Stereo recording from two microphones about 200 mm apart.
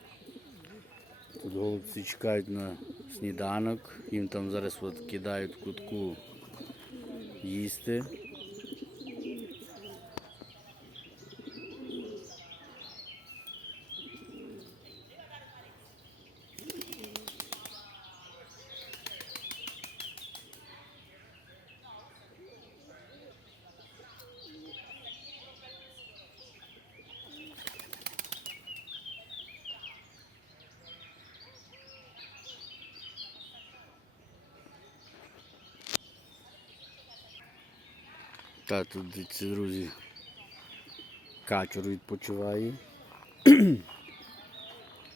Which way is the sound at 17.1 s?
30° right (ahead or behind).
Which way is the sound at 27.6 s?
60° right (ahead or behind).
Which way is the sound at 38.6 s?
Centre (ahead or behind).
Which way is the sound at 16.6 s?
50° right (ahead or behind).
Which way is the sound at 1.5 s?
15° left (ahead or behind).